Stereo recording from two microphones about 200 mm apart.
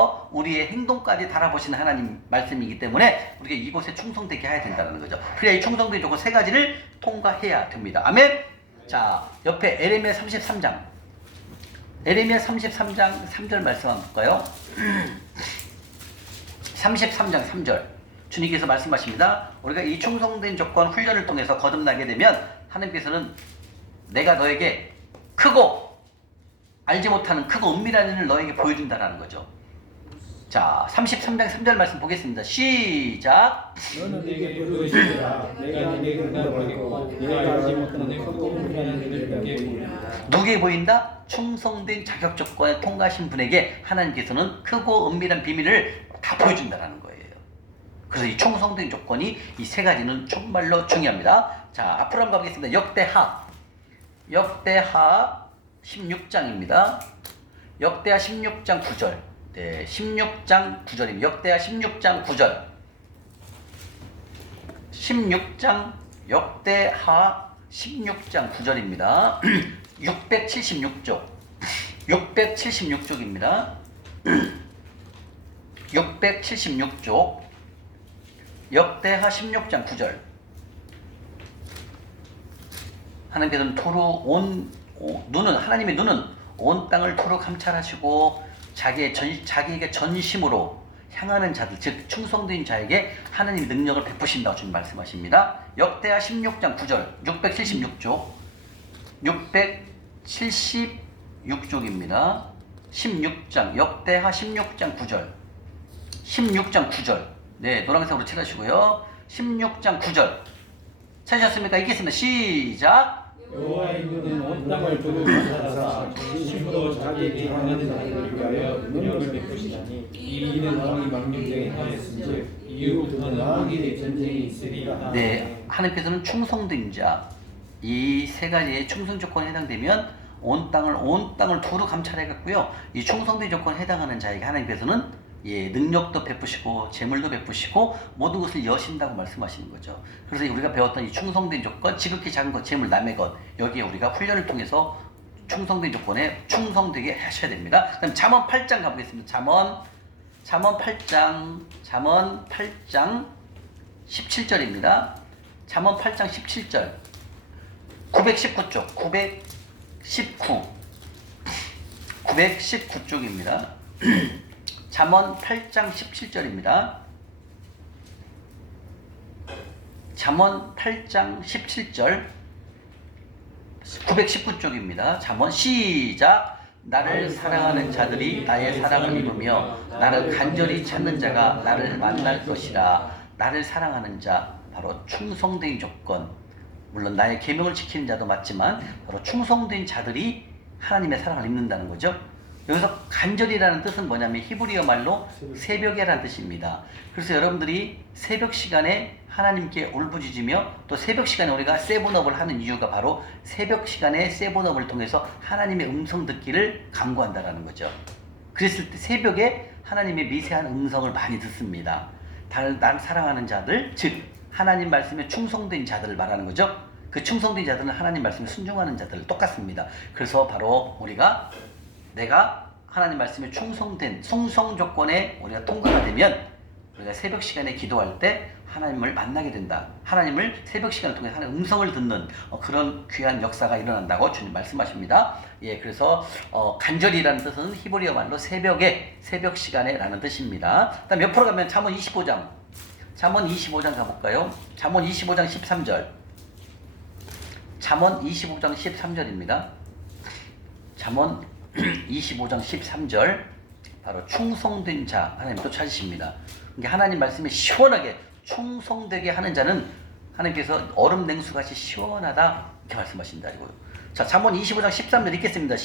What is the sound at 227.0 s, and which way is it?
Speech, 45° right (ahead or behind).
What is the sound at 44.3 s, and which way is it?
Speech, 45° right (ahead or behind).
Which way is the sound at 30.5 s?
40° right (ahead or behind).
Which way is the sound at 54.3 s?
45° right (ahead or behind).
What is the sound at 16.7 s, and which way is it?
A man's voice, 45° right (ahead or behind).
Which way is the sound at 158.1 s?
40° right (ahead or behind).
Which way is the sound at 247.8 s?
40° right (ahead or behind).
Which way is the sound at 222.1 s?
45° right (ahead or behind).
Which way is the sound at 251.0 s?
45° right (ahead or behind).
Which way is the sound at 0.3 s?
45° right (ahead or behind).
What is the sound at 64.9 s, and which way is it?
A woman's voice, 45° right (ahead or behind).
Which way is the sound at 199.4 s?
45° right (ahead or behind).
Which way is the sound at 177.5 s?
45° right (ahead or behind).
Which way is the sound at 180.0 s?
45° right (ahead or behind).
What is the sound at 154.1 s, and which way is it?
Speech, 45° right (ahead or behind).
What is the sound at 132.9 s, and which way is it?
Speech, 45° right (ahead or behind).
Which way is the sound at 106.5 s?
40° right (ahead or behind).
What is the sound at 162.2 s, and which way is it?
Speech, 45° right (ahead or behind).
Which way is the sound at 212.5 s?
45° right (ahead or behind).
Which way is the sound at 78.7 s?
45° right (ahead or behind).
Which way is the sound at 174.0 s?
45° right (ahead or behind).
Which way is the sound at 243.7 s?
45° right (ahead or behind).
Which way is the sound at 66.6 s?
45° right (ahead or behind).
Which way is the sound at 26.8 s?
40° right (ahead or behind).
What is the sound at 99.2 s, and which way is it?
Speech, 45° right (ahead or behind).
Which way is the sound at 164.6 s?
40° right (ahead or behind).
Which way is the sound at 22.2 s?
45° right (ahead or behind).